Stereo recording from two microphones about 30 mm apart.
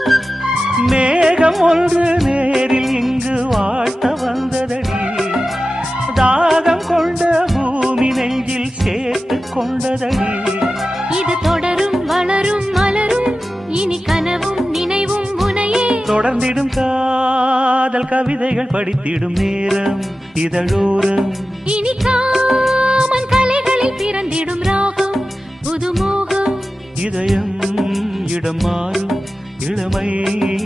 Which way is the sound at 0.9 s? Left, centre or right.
Right.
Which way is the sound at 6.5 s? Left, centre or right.
Centre.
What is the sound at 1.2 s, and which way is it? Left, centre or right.
Music, right.